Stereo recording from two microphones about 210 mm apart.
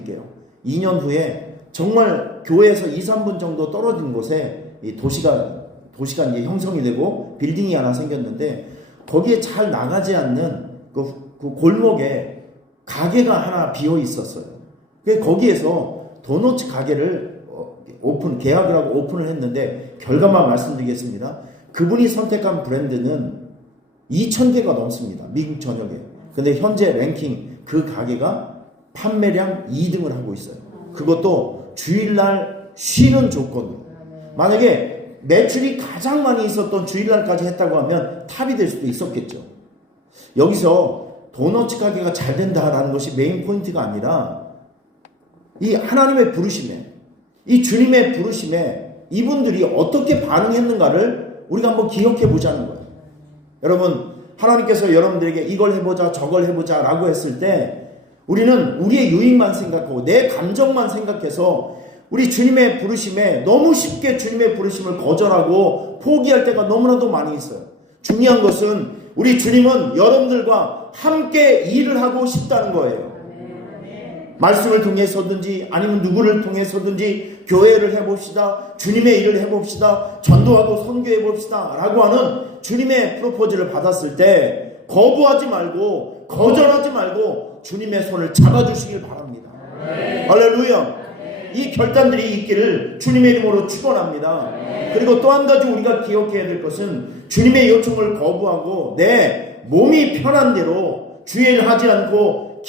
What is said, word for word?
이 년 후에 정말 교회에서 이, 삼 분 정도 떨어진 곳에 이 도시가, 도시가 이제 형성이 되고 빌딩이 하나 생겼는데 거기에 잘 나가지 않는 그, 그 골목에 가게가 하나 비어 있었어요. 거기에서 도너츠 가게를 오픈, 계약을 하고 오픈을 했는데 결과만 말씀드리겠습니다. 그분이 선택한 브랜드는 이천 개가 넘습니다. 미국 전역에. 근데 현재 랭킹 그 가게가 판매량 이 등을 하고 있어요. 그것도 주일날 쉬는 조건으로. 만약에 매출이 가장 많이 있었던 주일날까지 했다고 하면 탑이 될 수도 있었겠죠. 여기서 도너츠 가게가 잘 된다라는 것이 메인 포인트가 아니라 이 하나님의 부르심에, 이 주님의 부르심에 이분들이 어떻게 반응했는가를 우리가 한번 기억해 보자는 거예요. 여러분, 하나님께서 여러분들에게 이걸 해보자 저걸 해보자 라고 했을 때 우리는 우리의 유익만 생각하고 내 감정만 생각해서 우리 주님의 부르심에 너무 쉽게 주님의 부르심을 거절하고 포기할 때가 너무나도 많이 있어요. 중요한 것은 우리 주님은 여러분들과 함께 일을 하고 싶다는 거예요. 말씀을 통해서든지 아니면 누구를 통해서든지 교회를 해봅시다, 주님의 일을 해봅시다, 전도하고 선교해봅시다 라고 하는 주님의 프로포즈를 받았을 때 거부하지 말고 거절하지 말고 주님의 손을 잡아주시길 바랍니다. 네. 할렐루야. 네. 이 결단들이 있기를 주님의 이름으로 축원합니다. 네. 그리고 또 한 가지 우리가 기억해야 될 것은 주님의 요청을 거부하고 내 몸이 편한 대로 주의 일 하지 않고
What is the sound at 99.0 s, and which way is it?
A man's voice, 35° right (ahead or behind).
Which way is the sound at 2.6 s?
35° right (ahead or behind).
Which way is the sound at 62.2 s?
35° right (ahead or behind).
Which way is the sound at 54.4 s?
35° right (ahead or behind).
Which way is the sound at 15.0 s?
35° right (ahead or behind).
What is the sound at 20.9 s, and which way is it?
A man's voice, 35° right (ahead or behind).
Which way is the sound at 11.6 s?
35° right (ahead or behind).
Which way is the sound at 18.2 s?
35° right (ahead or behind).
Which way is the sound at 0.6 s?
35° right (ahead or behind).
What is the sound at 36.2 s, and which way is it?
A man's voice, 35° right (ahead or behind).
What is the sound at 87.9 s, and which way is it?
A man's voice, 35° right (ahead or behind).